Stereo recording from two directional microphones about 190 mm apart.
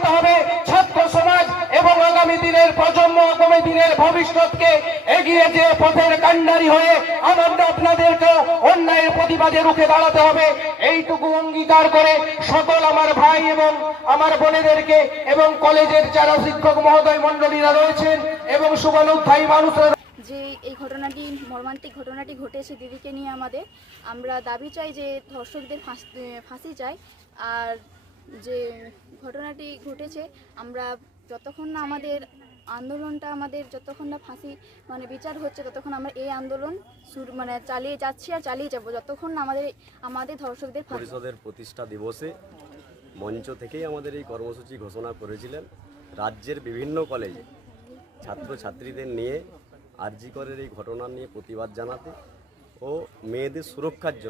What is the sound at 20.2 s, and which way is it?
Speech, 20° right (ahead or behind).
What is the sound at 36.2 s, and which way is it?
Speech, 20° right (ahead or behind).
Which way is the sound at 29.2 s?
25° right (ahead or behind).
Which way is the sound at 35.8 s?
20° right (ahead or behind).